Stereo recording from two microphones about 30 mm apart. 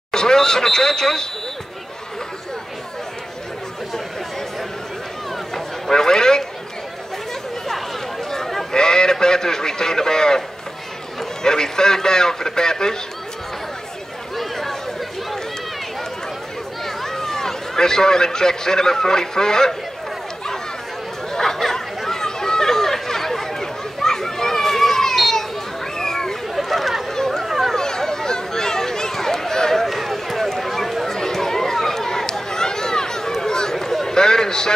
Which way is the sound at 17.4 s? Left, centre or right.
Centre.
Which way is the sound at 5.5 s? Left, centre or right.
Centre.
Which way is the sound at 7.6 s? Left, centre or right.
Centre.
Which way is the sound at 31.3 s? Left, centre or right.
Centre.